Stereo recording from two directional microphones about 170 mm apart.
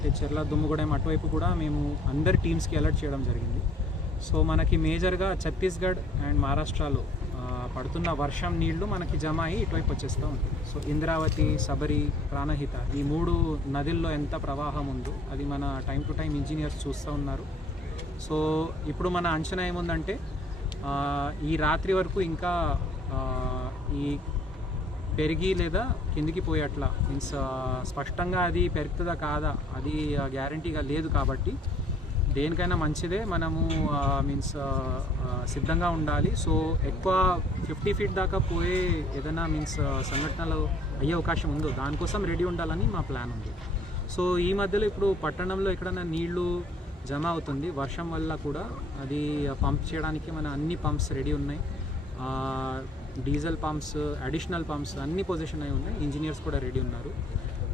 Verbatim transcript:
చెర్ల దుమ్ముగూడెం అటువైపు కూడా మేము అందరి టీమ్స్కి అలర్ట్ చేయడం జరిగింది. సో మనకి మేజర్గా ఛత్తీస్గఢ్ అండ్ మహారాష్ట్రలో పడుతున్న వర్షం నీళ్లు మనకి జమ అయ్యి ఇటువైపు వచ్చేస్తూ ఉంటుంది. సో ఇంద్రావతి, సబరి, ప్రాణహిత ఈ మూడు నదుల్లో ఎంత ప్రవాహం ఉందో అది మన టైం టు టైం ఇంజనీర్స్ చూస్తూ ఉన్నారు. సో ఇప్పుడు మన అంచనా ఏముందంటే ఈ రాత్రి వరకు ఇంకా ఈ పెరిగి లేదా కిందికి పోయేట్లా మీన్స్ స్పష్టంగా అది పెరుగుతుందా కాదా అది గ్యారంటీగా లేదు. కాబట్టి దేనికైనా మంచిదే మనము మీన్స్ సిద్ధంగా ఉండాలి. సో ఎక్కువ ఫిఫ్టీ ఫీట్ దాకా పోయే ఏదైనా మీన్స్ సంఘటనలు అయ్యే అవకాశం ఉందో దానికోసం రెడీ ఉండాలని మా ప్లాన్ ఉంది. సో ఈ మధ్యలో ఇప్పుడు పట్టణంలో ఎక్కడైనా నీళ్లు జమ అవుతుంది వర్షం వల్ల కూడా అది పంప్ చేయడానికి మన అన్ని పంప్స్ రెడీ ఉన్నాయి. డీజిల్ పంప్స్, అడిషనల్ పంప్స్ అన్ని పొజిషన్ అయి ఉన్నాయి. ఇంజనీర్స్ కూడా రెడీ ఉన్నారు.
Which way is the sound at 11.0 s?
10° left (ahead or behind).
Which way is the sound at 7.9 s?
10° left (ahead or behind).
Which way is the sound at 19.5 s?
5° left (ahead or behind).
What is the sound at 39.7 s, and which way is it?
Speech, 5° left (ahead or behind).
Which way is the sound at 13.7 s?
10° left (ahead or behind).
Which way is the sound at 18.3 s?
5° left (ahead or behind).